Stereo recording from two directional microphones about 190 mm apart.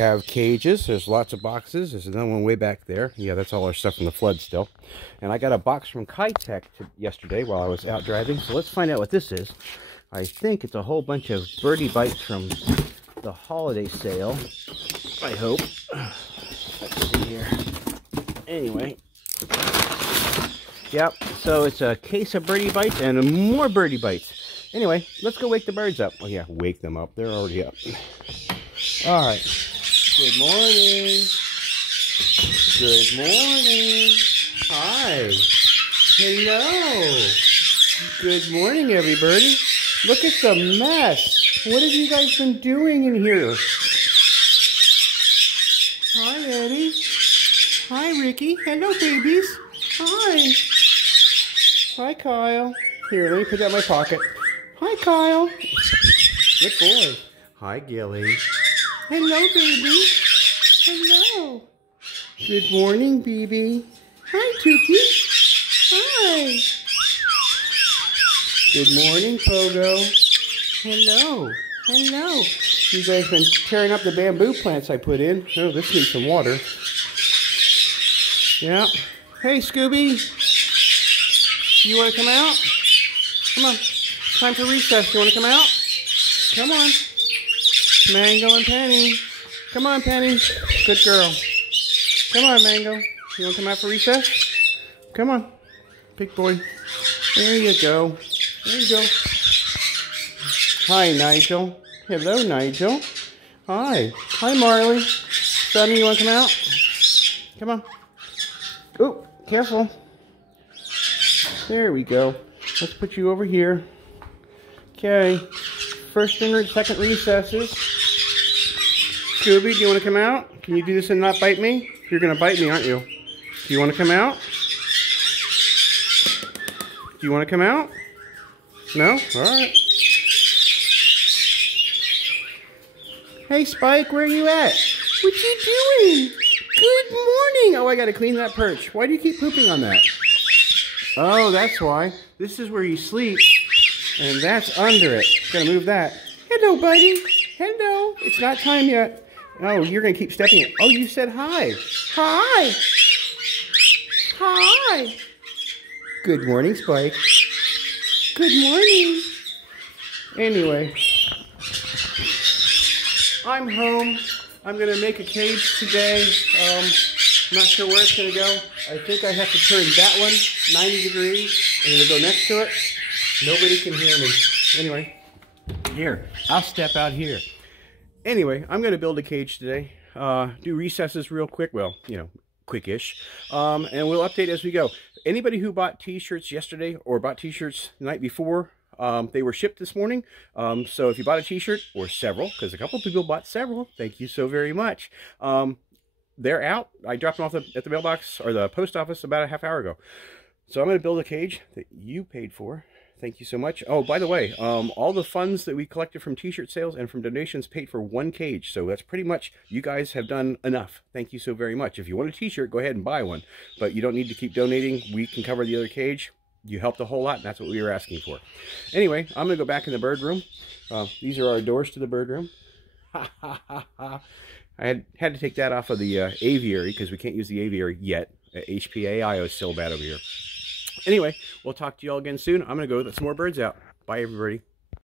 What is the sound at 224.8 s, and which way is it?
Speech, centre (ahead or behind).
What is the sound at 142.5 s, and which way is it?
Speech, 10° right (ahead or behind).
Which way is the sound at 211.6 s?
5° right (ahead or behind).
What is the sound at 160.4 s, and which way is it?
Speech, 15° left (ahead or behind).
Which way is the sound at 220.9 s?
30° left (ahead or behind).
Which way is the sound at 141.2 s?
30° right (ahead or behind).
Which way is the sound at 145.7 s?
15° right (ahead or behind).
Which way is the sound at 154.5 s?
5° right (ahead or behind).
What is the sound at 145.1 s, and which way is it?
Speech, centre (ahead or behind).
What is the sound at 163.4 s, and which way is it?
Speech, 10° right (ahead or behind).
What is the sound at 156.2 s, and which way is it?
Speech, 25° right (ahead or behind).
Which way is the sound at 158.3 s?
25° right (ahead or behind).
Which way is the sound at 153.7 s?
10° right (ahead or behind).